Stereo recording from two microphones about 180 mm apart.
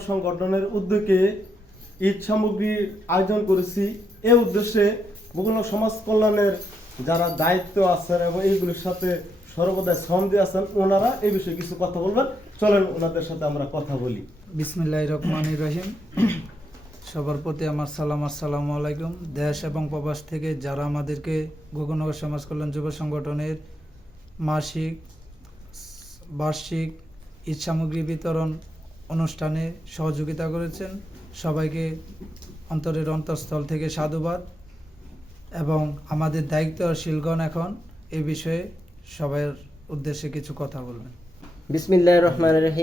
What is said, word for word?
সংগঠনের উদ্যোগে ঈদ সামগ্রীর আয়োজন করেছি। এই উদ্দেশ্যে বগুড়া সমাজ কল্যাণের যারা দায়িত্ব আছেন এবং এইগুলির সাথে সর্বদাই শ্রম দিয়ে আছেন, ওনারা এই বিষয়ে কিছু কথা বলবেন। চলেন ওনাদের সাথে আমরা কথা বলি। বিসমিল্লাহির রহমানির রহিম। সবার প্রতি আমার সালাম, আসসালামু আলাইকুম। দেশ এবং প্রবাস থেকে যারা আমাদেরকে গগনগর সমাজ কল্যাণ যুব সংগঠনের মাসিক বার্ষিক ঈদ সামগ্রী বিতরণ অনুষ্ঠানে সহযোগিতা করেছেন, সবাইকে অন্তরের অন্তঃস্থল থেকে সাধুবাদ। এবং আমাদের দায়িত্বশীলগণ এখন এই বিষয়ে সবার উদ্দেশ্যে কিছু কথা বলবেন। বিসমিল্লাহির রহমানির রহিম।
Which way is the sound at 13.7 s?
15° left (ahead or behind).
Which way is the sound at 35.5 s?
Centre (ahead or behind).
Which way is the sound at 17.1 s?
Centre (ahead or behind).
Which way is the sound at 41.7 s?
20° left (ahead or behind).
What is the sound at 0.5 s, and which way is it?
A man's voice, 10° left (ahead or behind).